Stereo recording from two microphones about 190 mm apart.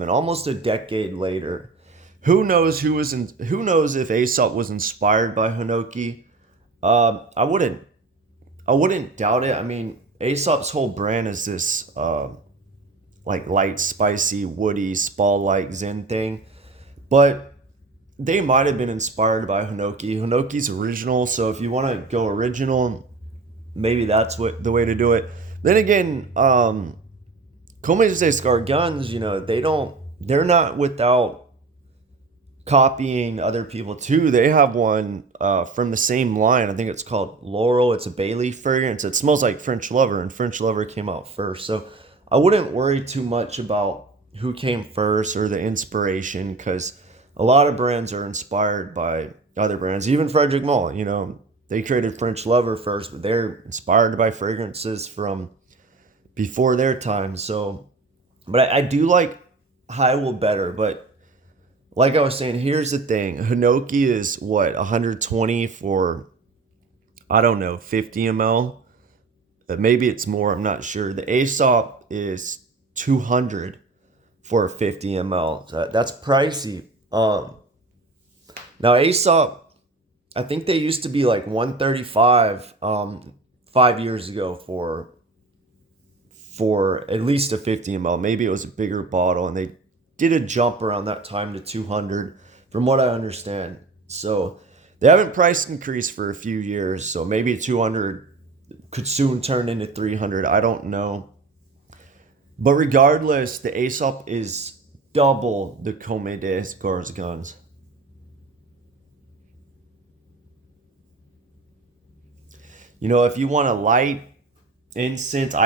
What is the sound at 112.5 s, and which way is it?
Speech, 40° right (ahead or behind).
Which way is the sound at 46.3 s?
40° right (ahead or behind).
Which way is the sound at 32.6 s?
35° right (ahead or behind).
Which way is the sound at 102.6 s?
45° right (ahead or behind).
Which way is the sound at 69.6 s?
50° right (ahead or behind).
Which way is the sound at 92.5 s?
35° right (ahead or behind).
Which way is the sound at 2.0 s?
40° right (ahead or behind).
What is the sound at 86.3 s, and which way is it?
Speech, 35° right (ahead or behind).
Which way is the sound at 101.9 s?
40° right (ahead or behind).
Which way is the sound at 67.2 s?
50° right (ahead or behind).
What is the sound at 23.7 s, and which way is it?
Speech, 30° right (ahead or behind).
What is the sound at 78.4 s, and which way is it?
Speech, 30° right (ahead or behind).